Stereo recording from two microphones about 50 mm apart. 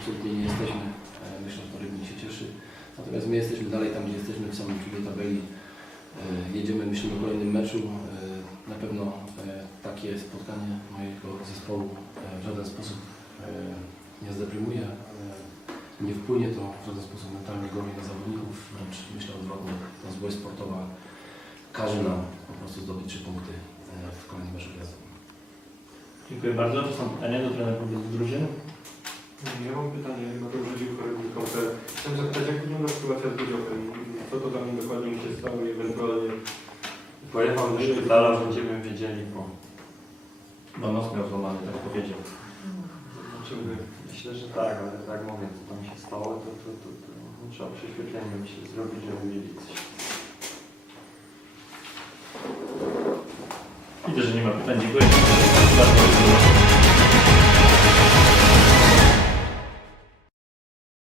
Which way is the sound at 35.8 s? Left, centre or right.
Centre.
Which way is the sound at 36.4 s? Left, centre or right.
Left.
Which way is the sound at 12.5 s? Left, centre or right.
Centre.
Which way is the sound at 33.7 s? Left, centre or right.
Centre.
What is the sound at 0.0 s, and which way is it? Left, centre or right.
A man's voice, centre.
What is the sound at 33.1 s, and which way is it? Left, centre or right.
Speech, right.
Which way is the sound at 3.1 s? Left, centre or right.
Centre.